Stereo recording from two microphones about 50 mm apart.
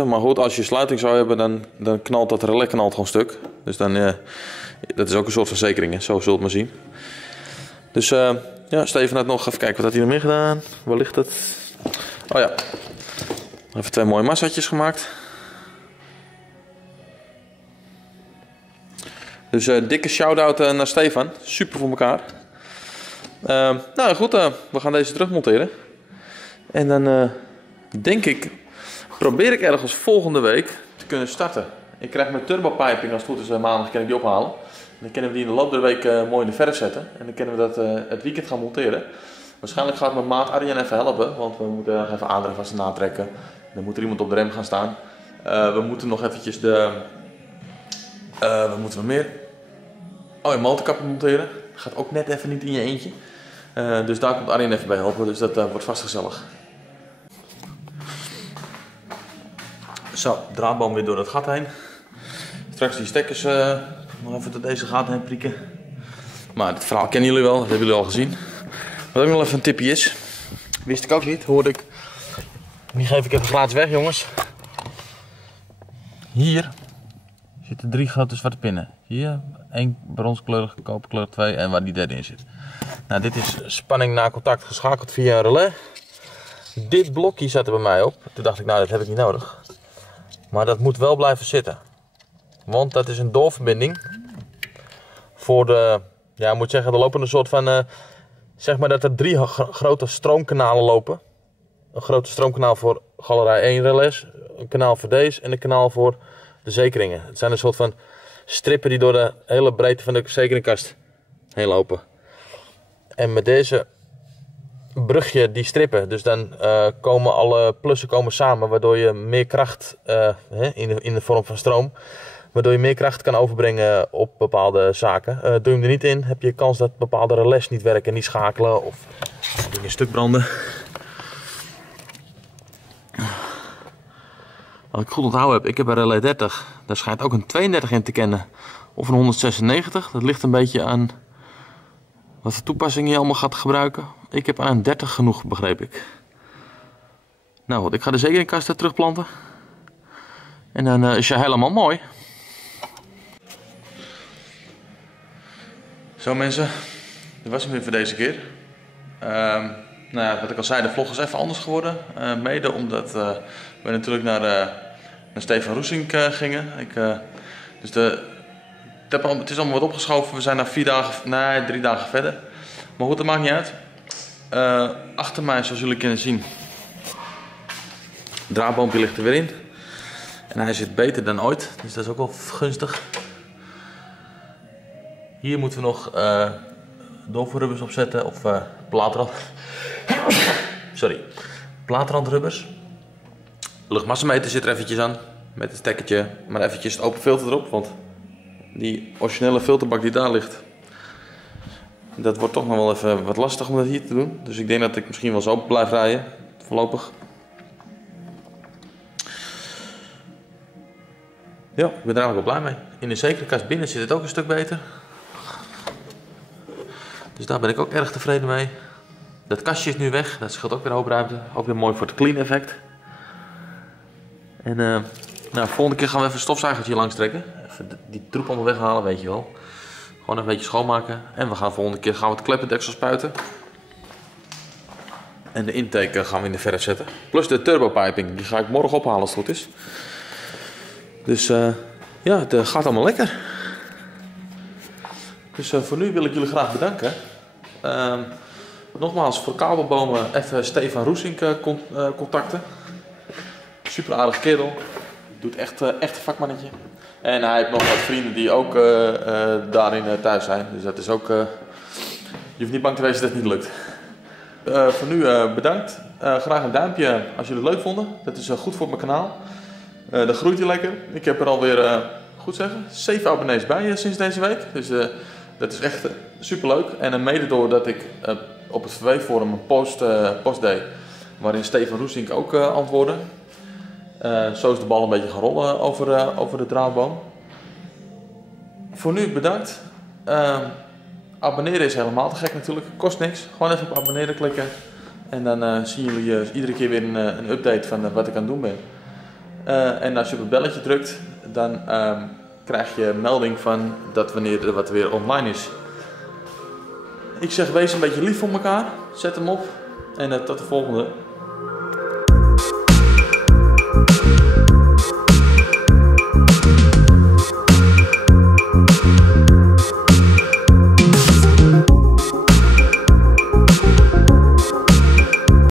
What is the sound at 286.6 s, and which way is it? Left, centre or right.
Speech, centre.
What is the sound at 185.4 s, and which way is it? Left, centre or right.
A man's voice, centre.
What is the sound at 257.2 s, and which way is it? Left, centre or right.
Speech, centre.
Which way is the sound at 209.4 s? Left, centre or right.
Centre.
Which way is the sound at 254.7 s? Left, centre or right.
Right.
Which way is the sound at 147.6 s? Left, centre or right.
Left.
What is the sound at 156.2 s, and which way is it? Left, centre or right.
A man's voice, centre.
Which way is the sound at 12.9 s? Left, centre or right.
Left.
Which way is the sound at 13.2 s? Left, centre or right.
Centre.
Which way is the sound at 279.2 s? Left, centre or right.
Centre.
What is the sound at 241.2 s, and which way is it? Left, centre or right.
Speech, left.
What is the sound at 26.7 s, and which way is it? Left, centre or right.
A man's voice, centre.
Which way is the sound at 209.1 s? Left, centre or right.
Centre.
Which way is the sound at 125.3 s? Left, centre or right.
Centre.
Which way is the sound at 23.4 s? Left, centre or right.
Centre.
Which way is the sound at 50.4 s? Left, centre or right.
Centre.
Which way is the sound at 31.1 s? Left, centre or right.
Centre.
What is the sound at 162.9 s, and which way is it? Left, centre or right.
A man's voice, centre.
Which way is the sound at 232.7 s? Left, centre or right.
Centre.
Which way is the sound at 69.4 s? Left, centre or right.
Centre.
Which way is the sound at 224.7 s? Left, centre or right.
Left.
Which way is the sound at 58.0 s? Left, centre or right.
Centre.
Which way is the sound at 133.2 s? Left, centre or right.
Left.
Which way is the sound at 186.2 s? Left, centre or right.
Centre.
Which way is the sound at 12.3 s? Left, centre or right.
Left.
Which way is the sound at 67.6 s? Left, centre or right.
Centre.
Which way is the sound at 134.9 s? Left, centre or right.
Left.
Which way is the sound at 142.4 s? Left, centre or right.
Left.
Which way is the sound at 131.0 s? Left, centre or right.
Left.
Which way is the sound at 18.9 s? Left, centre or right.
Centre.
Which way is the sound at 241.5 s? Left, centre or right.
Centre.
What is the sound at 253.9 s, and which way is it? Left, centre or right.
Speech, centre.